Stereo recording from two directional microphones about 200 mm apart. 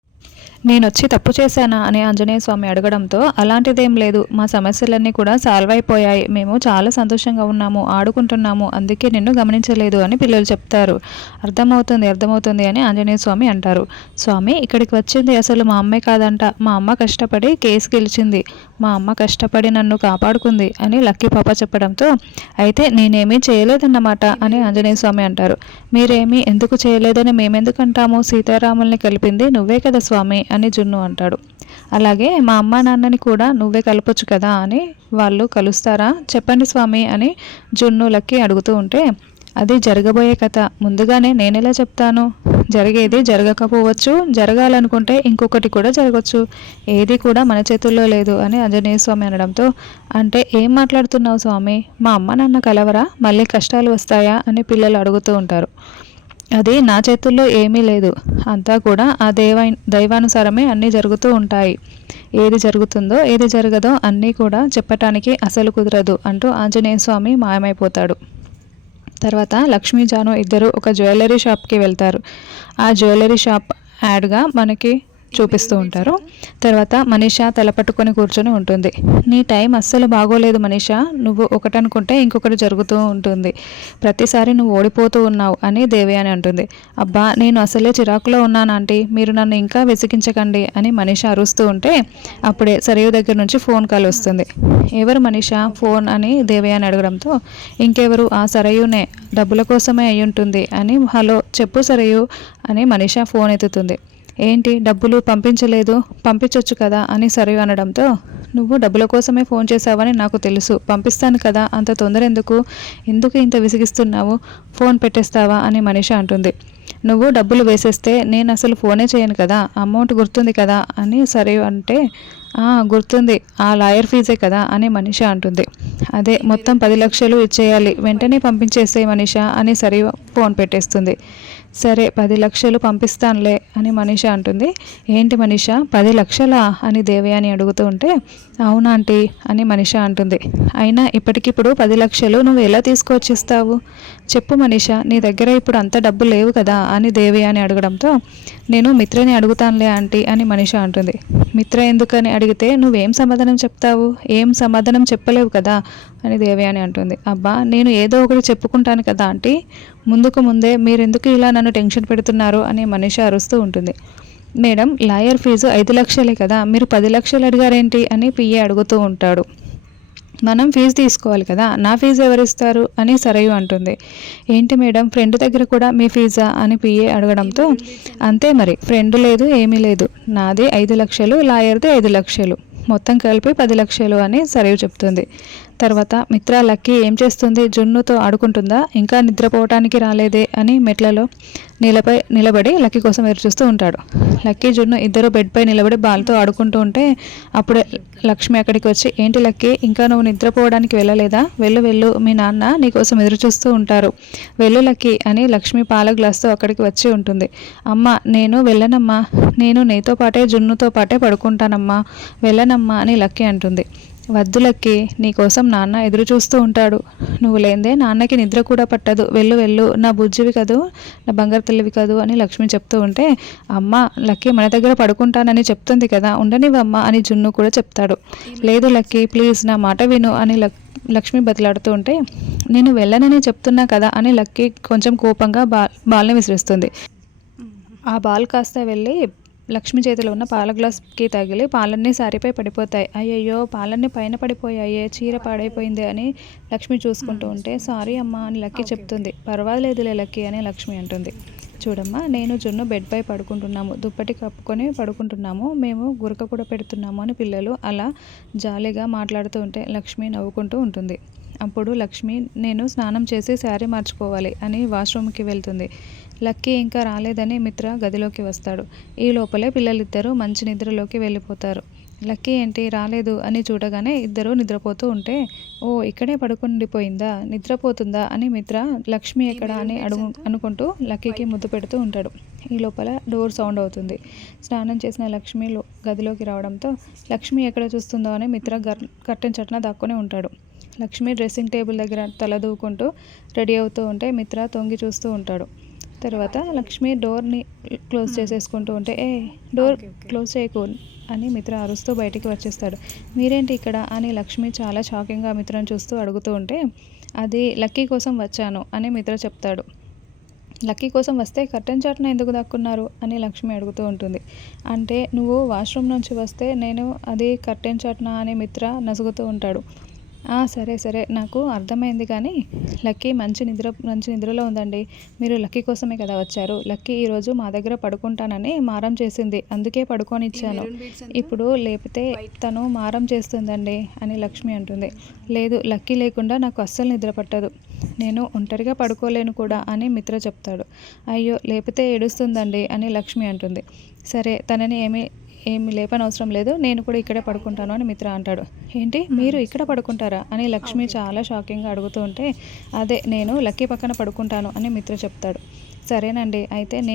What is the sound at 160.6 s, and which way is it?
A woman's voice, 45° left (ahead or behind).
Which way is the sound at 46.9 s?
55° left (ahead or behind).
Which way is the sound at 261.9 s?
35° left (ahead or behind).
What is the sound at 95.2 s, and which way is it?
Speech, 45° left (ahead or behind).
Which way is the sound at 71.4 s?
50° left (ahead or behind).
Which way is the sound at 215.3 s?
40° left (ahead or behind).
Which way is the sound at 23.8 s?
45° left (ahead or behind).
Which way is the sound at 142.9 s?
35° left (ahead or behind).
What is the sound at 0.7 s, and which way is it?
Speech, 45° left (ahead or behind).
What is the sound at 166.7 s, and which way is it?
Speech, 45° left (ahead or behind).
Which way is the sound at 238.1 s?
45° left (ahead or behind).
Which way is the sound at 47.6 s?
45° left (ahead or behind).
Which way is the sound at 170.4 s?
40° left (ahead or behind).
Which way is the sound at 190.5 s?
45° left (ahead or behind).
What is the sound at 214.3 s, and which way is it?
A woman's voice, 40° left (ahead or behind).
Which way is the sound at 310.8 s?
35° left (ahead or behind).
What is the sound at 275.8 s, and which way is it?
Speech, 30° left (ahead or behind).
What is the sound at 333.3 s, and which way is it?
A woman's voice, 35° left (ahead or behind).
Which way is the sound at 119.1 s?
45° left (ahead or behind).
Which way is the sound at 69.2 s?
45° left (ahead or behind).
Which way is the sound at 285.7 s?
35° left (ahead or behind).